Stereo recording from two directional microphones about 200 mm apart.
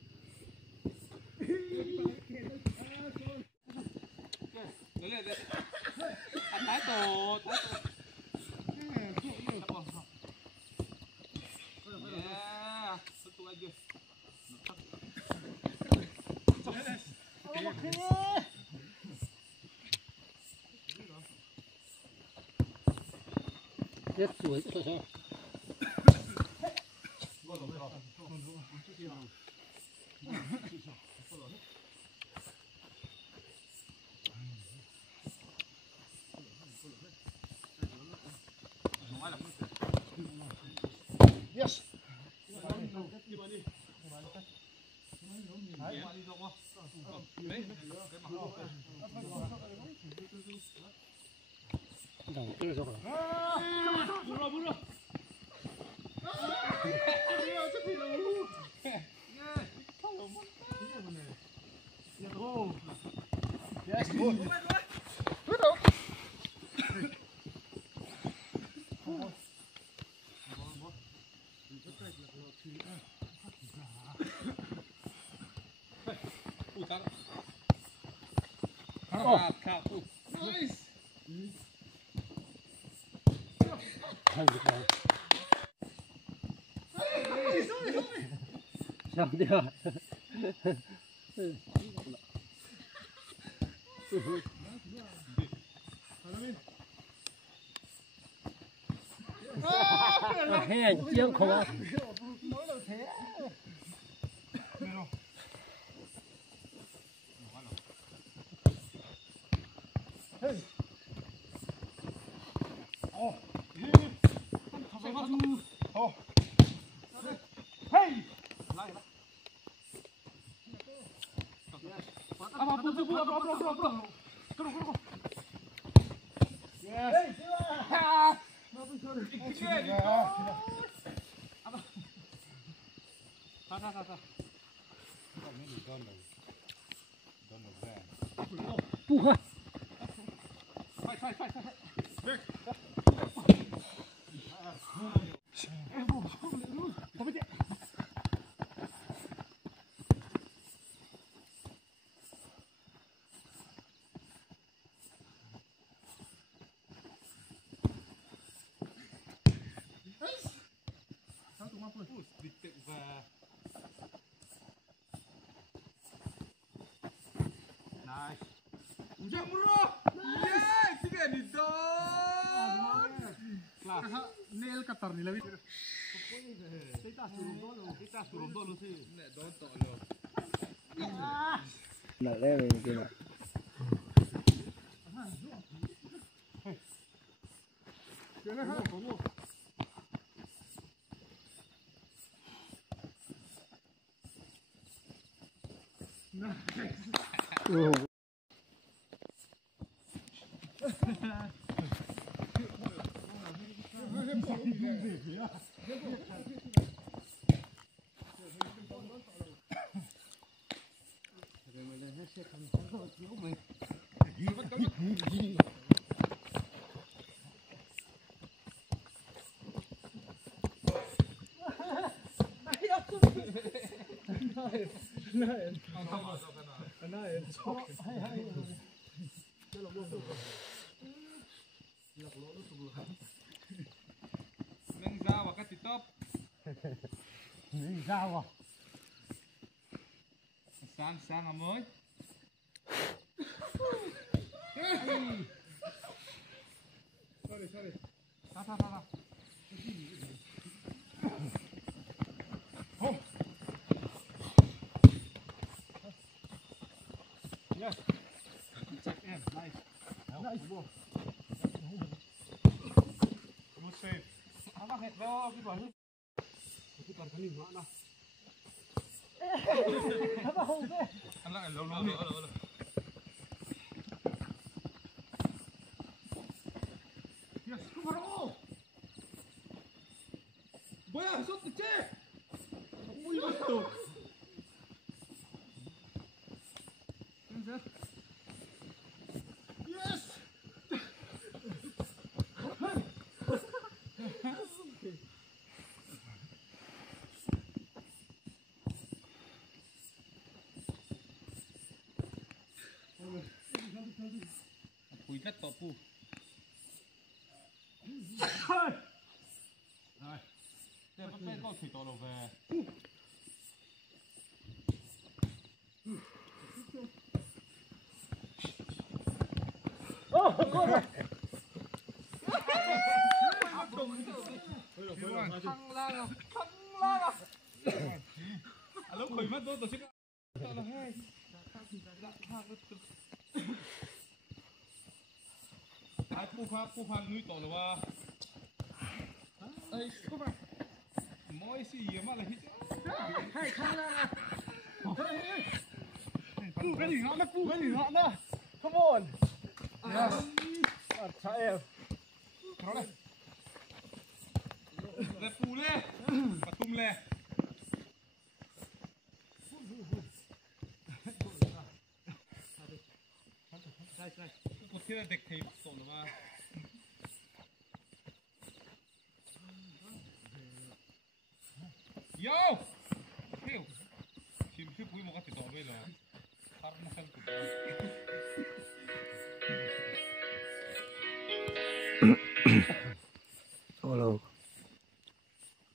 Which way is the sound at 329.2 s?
35° left (ahead or behind).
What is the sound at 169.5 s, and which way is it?
Speech, 45° left (ahead or behind).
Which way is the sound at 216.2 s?
5° left (ahead or behind).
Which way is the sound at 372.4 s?
65° left (ahead or behind).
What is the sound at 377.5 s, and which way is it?
Speech, 15° left (ahead or behind).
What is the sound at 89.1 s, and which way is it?
Speech, 35° right (ahead or behind).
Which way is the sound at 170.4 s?
55° left (ahead or behind).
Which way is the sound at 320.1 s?
Centre (ahead or behind).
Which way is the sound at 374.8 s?
70° left (ahead or behind).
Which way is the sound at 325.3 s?
60° right (ahead or behind).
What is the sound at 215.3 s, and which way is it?
Speech, 40° right (ahead or behind).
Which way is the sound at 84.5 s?
45° left (ahead or behind).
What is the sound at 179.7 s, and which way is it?
Clip-clop, 10° left (ahead or behind).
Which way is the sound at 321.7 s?
5° right (ahead or behind).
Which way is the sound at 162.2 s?
40° left (ahead or behind).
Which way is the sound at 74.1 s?
30° right (ahead or behind).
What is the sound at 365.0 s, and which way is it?
Speech, 60° left (ahead or behind).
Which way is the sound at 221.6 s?
5° left (ahead or behind).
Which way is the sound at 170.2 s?
25° left (ahead or behind).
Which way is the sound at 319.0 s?
20° right (ahead or behind).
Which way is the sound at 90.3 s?
35° right (ahead or behind).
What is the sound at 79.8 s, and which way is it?
Speech, 25° right (ahead or behind).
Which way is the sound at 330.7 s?
40° left (ahead or behind).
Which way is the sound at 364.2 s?
15° right (ahead or behind).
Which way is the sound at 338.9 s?
Centre (ahead or behind).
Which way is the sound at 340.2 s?
5° right (ahead or behind).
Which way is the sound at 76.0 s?
5° right (ahead or behind).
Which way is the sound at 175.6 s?
10° left (ahead or behind).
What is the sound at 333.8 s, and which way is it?
Wheeze, 5° right (ahead or behind).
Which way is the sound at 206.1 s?
35° right (ahead or behind).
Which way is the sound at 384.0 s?
15° right (ahead or behind).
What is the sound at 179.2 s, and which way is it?
Speech, 60° left (ahead or behind).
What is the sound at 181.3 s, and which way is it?
Speech, 5° right (ahead or behind).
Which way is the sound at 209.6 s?
40° left (ahead or behind).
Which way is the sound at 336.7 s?
30° left (ahead or behind).